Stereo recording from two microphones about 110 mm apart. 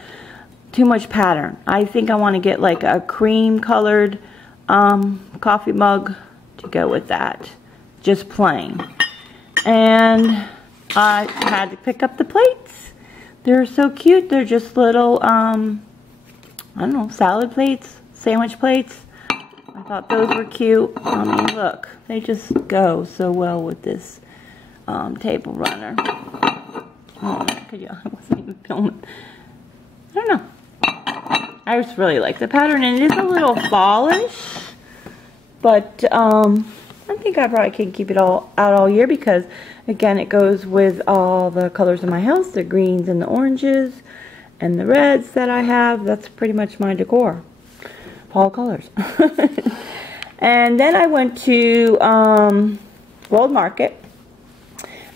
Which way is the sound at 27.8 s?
20° left (ahead or behind).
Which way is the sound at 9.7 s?
5° left (ahead or behind).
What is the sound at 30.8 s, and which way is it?
Speech, centre (ahead or behind).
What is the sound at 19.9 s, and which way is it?
Speech, 15° left (ahead or behind).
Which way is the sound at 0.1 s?
5° left (ahead or behind).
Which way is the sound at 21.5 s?
15° left (ahead or behind).